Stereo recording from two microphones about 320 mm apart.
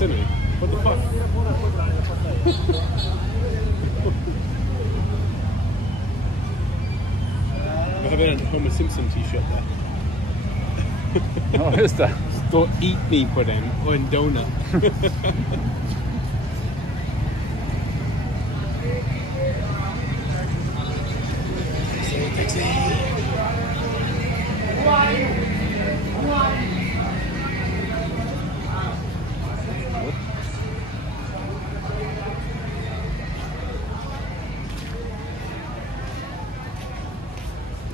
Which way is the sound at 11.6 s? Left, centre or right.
Centre.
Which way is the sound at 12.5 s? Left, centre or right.
Centre.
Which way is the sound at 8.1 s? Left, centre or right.
Left.